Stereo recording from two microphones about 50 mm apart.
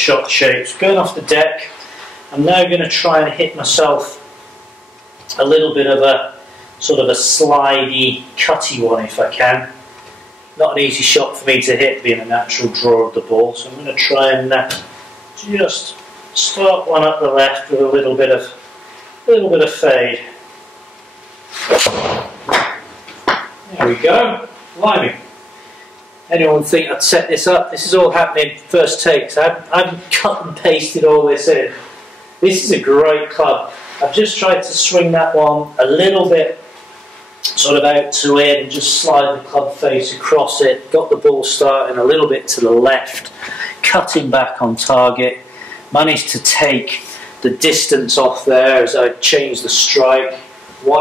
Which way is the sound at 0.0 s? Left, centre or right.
Centre.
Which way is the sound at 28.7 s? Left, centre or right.
Centre.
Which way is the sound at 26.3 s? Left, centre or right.
Centre.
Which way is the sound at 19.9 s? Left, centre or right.
Centre.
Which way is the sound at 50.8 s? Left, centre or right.
Centre.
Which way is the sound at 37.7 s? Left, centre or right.
Centre.